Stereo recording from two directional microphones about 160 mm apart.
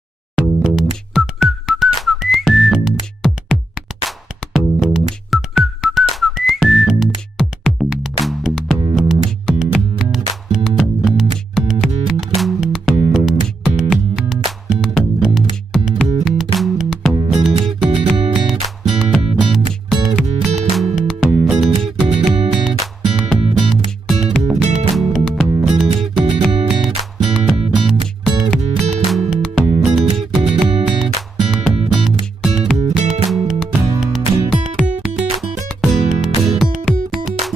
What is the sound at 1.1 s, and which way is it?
Whistling, centre (ahead or behind).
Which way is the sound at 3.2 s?
5° right (ahead or behind).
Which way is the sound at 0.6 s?
Centre (ahead or behind).